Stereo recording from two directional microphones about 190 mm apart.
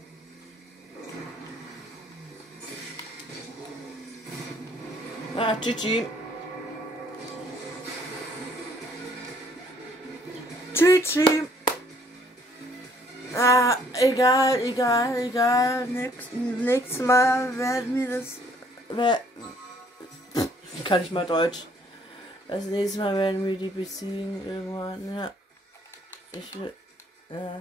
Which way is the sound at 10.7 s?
15° left (ahead or behind).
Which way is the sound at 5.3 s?
25° left (ahead or behind).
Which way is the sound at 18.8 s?
25° left (ahead or behind).